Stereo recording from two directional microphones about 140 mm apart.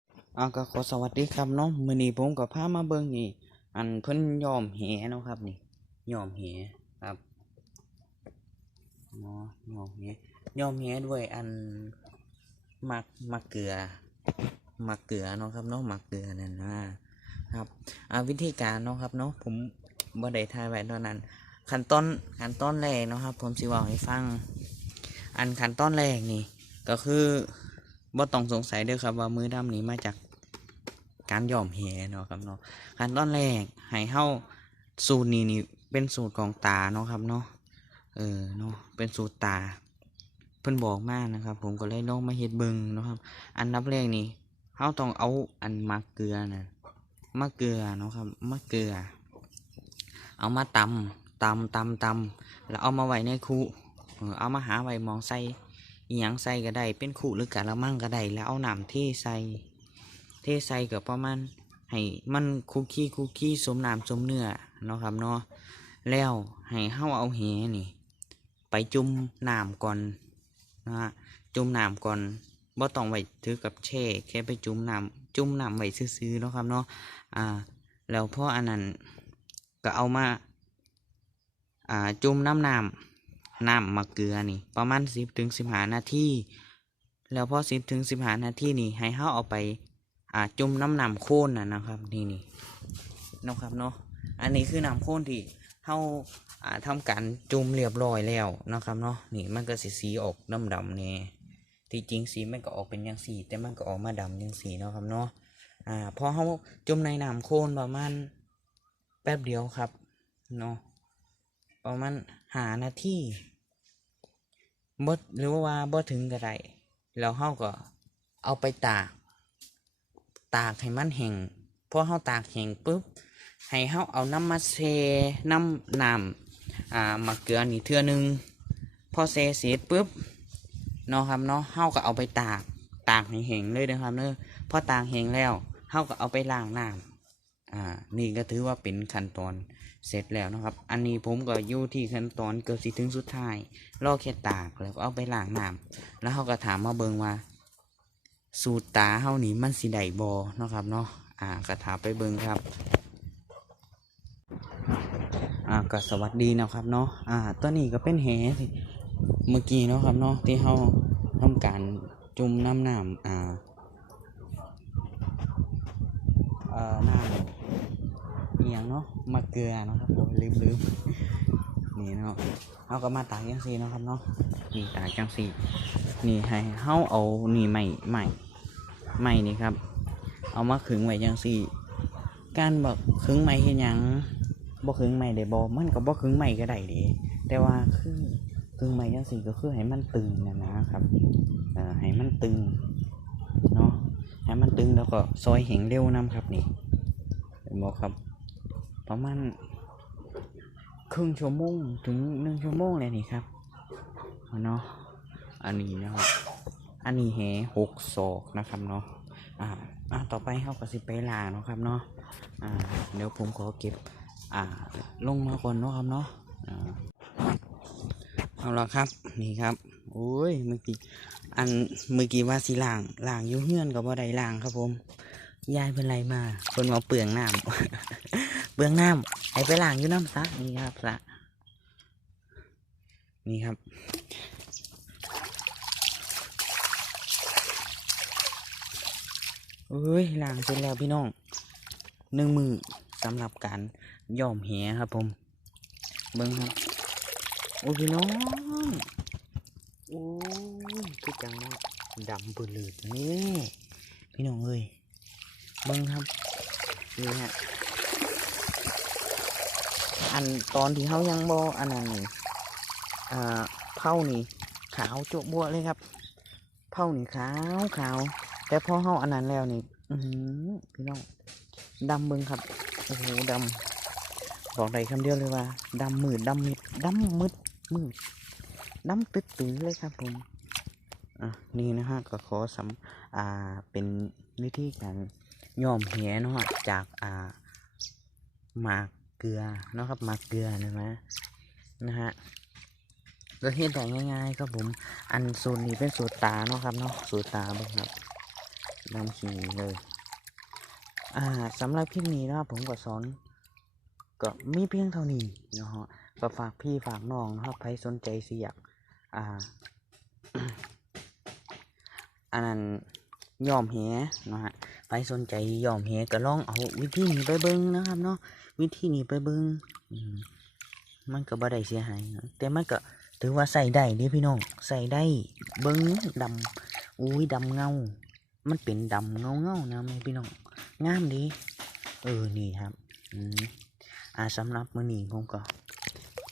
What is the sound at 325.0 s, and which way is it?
Speech, centre (ahead or behind).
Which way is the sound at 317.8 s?
5° left (ahead or behind).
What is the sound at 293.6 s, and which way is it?
Speech, 25° left (ahead or behind).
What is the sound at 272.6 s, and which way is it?
Speech, 20° left (ahead or behind).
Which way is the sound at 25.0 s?
5° right (ahead or behind).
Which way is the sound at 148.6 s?
25° right (ahead or behind).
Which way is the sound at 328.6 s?
10° left (ahead or behind).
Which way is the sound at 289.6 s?
25° left (ahead or behind).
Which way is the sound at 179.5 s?
Centre (ahead or behind).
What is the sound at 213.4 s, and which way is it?
Speech, 20° right (ahead or behind).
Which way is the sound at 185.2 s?
25° left (ahead or behind).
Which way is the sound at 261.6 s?
20° left (ahead or behind).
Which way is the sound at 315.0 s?
10° left (ahead or behind).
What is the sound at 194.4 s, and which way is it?
Speech, 15° left (ahead or behind).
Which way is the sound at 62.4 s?
10° right (ahead or behind).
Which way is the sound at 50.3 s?
10° right (ahead or behind).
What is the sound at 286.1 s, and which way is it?
Speech, 30° left (ahead or behind).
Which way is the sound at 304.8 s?
10° left (ahead or behind).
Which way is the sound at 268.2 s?
20° left (ahead or behind).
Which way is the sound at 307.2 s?
10° right (ahead or behind).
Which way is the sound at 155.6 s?
20° right (ahead or behind).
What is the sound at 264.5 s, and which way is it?
Water, 35° left (ahead or behind).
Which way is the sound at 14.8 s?
30° right (ahead or behind).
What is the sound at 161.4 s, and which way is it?
Speech, 60° right (ahead or behind).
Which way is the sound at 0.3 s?
25° right (ahead or behind).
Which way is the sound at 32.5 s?
10° right (ahead or behind).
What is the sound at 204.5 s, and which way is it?
Speech, 5° right (ahead or behind).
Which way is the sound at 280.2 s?
50° left (ahead or behind).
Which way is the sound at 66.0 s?
5° right (ahead or behind).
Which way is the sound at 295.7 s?
5° left (ahead or behind).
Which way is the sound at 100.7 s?
15° right (ahead or behind).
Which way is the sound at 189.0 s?
15° left (ahead or behind).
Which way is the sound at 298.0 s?
20° left (ahead or behind).